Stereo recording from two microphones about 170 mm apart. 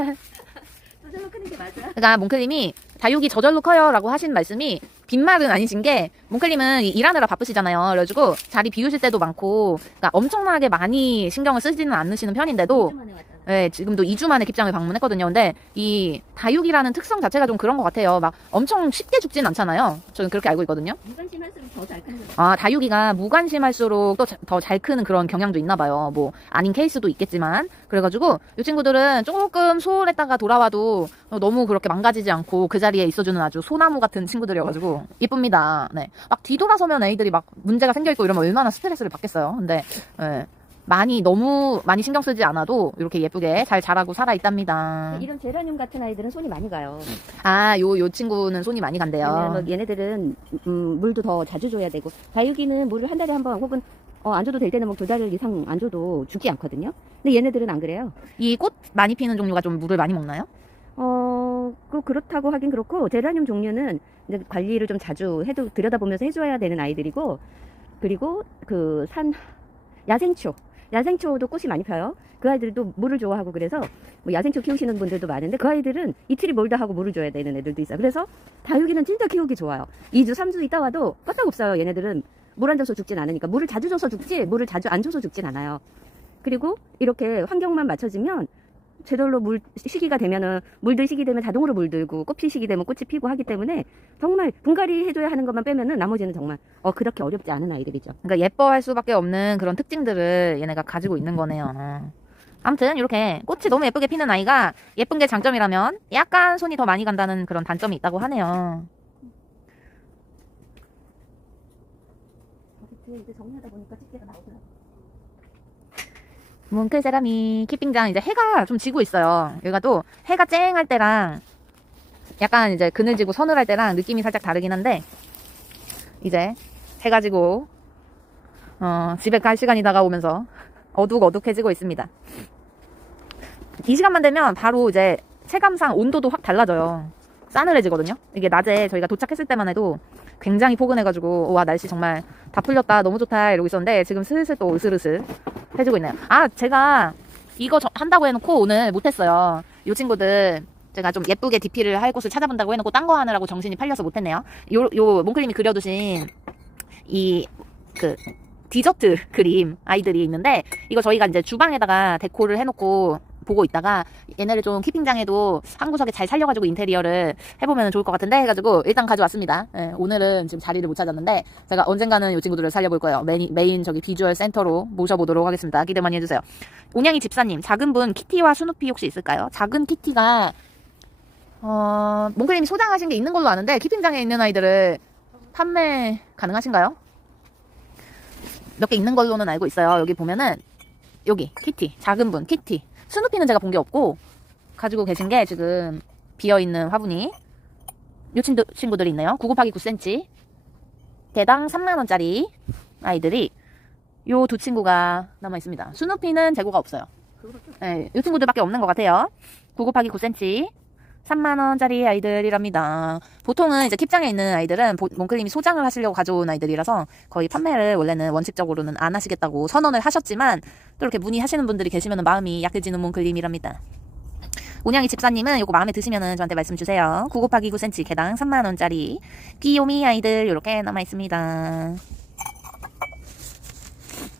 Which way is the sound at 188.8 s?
15° left (ahead or behind).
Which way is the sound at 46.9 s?
Centre (ahead or behind).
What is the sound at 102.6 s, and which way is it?
A woman's voice, centre (ahead or behind).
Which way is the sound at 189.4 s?
Centre (ahead or behind).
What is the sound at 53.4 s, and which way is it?
Speech, 20° right (ahead or behind).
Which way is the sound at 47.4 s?
10° right (ahead or behind).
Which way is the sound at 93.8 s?
15° right (ahead or behind).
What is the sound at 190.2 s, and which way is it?
Speech, 15° left (ahead or behind).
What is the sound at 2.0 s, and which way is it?
Speech, centre (ahead or behind).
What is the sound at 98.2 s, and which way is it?
A woman's voice, centre (ahead or behind).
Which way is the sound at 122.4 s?
Centre (ahead or behind).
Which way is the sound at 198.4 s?
10° right (ahead or behind).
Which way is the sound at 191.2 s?
5° left (ahead or behind).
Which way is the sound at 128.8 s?
5° right (ahead or behind).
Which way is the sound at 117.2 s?
Centre (ahead or behind).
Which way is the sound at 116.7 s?
Centre (ahead or behind).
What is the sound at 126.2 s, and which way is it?
Speech, 10° right (ahead or behind).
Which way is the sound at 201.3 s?
10° left (ahead or behind).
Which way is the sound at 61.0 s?
15° right (ahead or behind).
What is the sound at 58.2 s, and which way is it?
Speech, centre (ahead or behind).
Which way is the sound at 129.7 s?
5° left (ahead or behind).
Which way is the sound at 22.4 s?
10° right (ahead or behind).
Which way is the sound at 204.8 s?
10° left (ahead or behind).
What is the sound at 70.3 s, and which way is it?
Speech, 5° right (ahead or behind).